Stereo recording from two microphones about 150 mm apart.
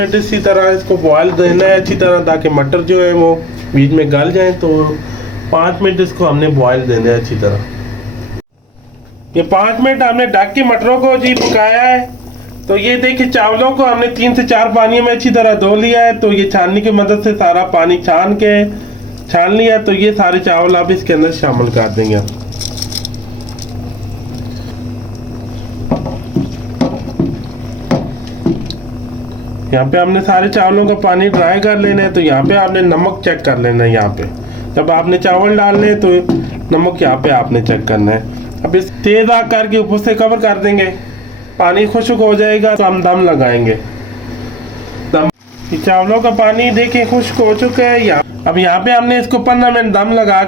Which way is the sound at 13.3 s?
90° right.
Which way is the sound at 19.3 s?
80° right.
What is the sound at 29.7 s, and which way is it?
A man's voice, 90° right.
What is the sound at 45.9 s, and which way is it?
Speech, 85° right.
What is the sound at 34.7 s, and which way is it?
A man's voice, 70° right (ahead or behind).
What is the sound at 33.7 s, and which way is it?
Speech, 90° right.